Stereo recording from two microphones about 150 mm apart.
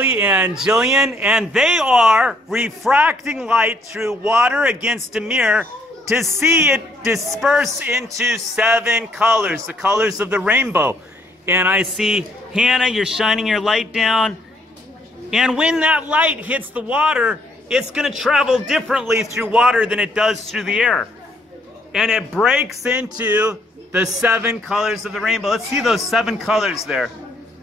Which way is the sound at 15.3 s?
5° right (ahead or behind).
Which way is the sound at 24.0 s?
20° right (ahead or behind).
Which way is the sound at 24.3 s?
10° right (ahead or behind).